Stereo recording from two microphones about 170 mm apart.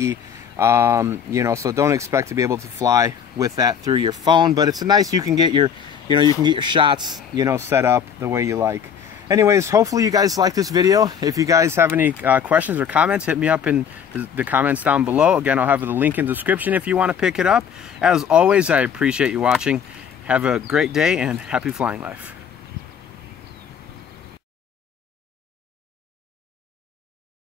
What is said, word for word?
Um, you know, so don't expect to be able to fly with that through your phone, but it's nice. You can get your, you know, you can get your shots, you know, set up the way you like. Anyways, hopefully you guys like this video. If you guys have any uh, questions or comments, hit me up in the, the comments down below. Again, I'll have the link in the description if you want to pick it up. As always, I appreciate you watching. Have a great day and happy flying life.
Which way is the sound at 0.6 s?
15° right (ahead or behind).